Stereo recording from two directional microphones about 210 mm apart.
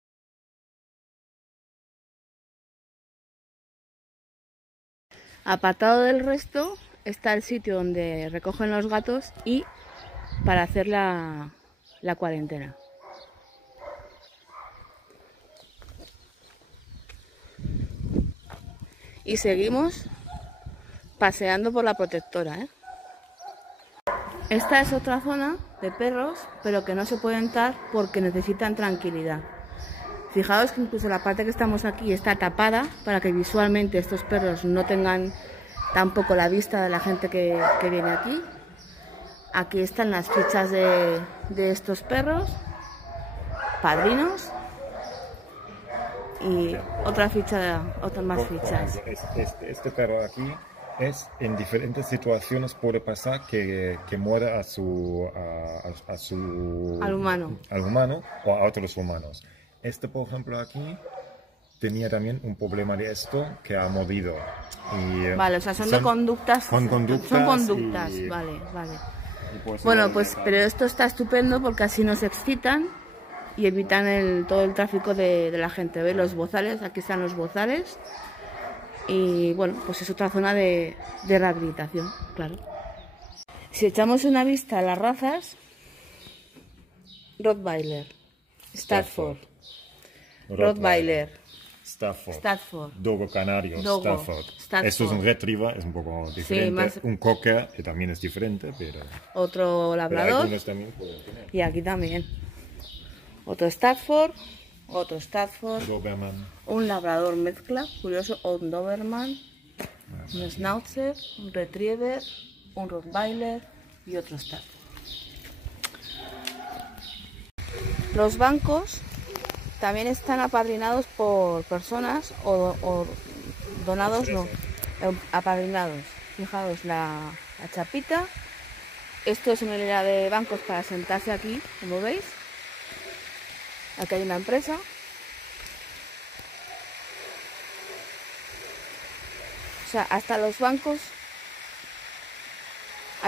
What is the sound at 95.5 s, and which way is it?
Speech, 40° right (ahead or behind).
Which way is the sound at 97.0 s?
50° right (ahead or behind).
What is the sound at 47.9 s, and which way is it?
Speech, 10° right (ahead or behind).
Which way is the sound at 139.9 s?
Centre (ahead or behind).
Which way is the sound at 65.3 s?
5° right (ahead or behind).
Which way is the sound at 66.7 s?
60° right (ahead or behind).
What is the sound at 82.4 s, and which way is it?
Speech, centre (ahead or behind).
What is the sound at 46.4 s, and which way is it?
A woman's voice, 10° right (ahead or behind).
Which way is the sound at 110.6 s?
Centre (ahead or behind).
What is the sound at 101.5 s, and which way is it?
Speech, 5° right (ahead or behind).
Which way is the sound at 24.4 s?
5° right (ahead or behind).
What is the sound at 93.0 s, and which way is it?
Speech, 35° right (ahead or behind).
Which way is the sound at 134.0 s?
5° right (ahead or behind).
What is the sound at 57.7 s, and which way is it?
Speech, 55° right (ahead or behind).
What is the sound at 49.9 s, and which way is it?
Speech, 50° right (ahead or behind).